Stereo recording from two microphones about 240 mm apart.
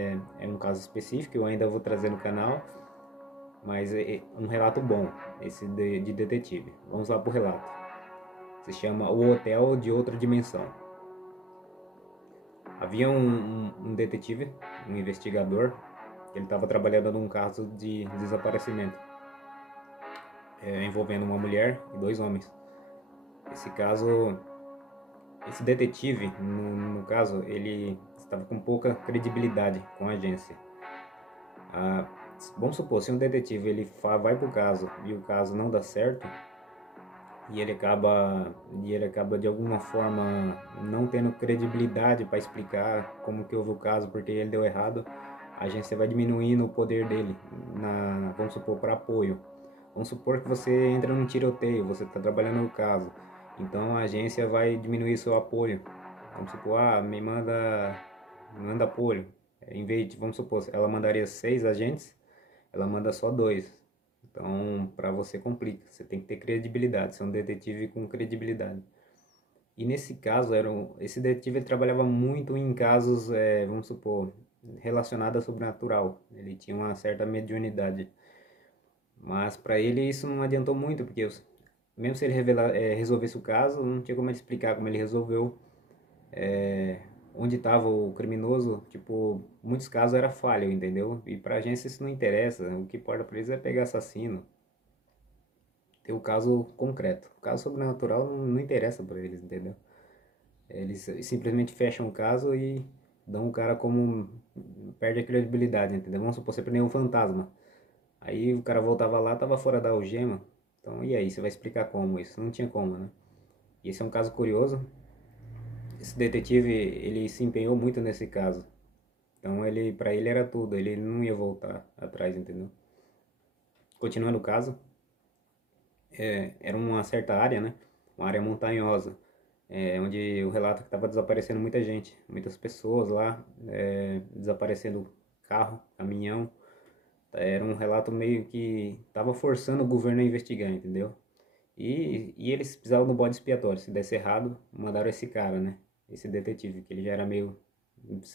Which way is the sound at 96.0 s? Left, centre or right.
Left.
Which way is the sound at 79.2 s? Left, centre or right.
Left.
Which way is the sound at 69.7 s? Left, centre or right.
Left.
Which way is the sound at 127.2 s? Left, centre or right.
Left.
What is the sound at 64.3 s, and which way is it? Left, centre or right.
Speech, left.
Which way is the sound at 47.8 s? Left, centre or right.
Left.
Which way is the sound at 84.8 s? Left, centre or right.
Left.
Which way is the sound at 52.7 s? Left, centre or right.
Left.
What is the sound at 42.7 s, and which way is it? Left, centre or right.
Speech, left.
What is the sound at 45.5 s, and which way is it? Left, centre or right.
Speech, left.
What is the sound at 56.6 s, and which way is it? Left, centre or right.
Speech, left.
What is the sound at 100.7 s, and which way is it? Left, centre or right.
Speech, left.